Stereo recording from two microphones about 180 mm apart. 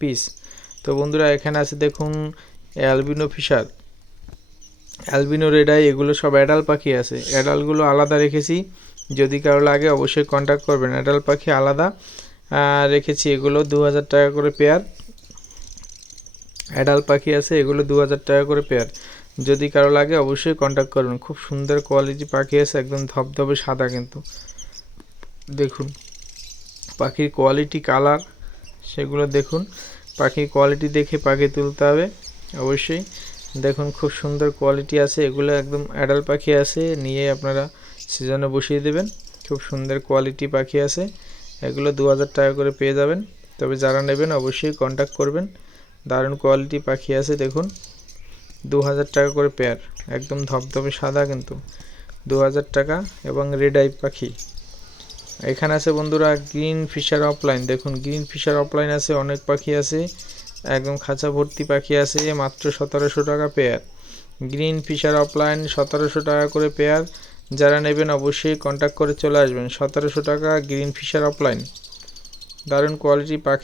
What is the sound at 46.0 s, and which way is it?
Speech, 5° right (ahead or behind).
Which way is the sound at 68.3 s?
Centre (ahead or behind).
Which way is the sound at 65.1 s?
30° left (ahead or behind).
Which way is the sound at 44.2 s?
40° left (ahead or behind).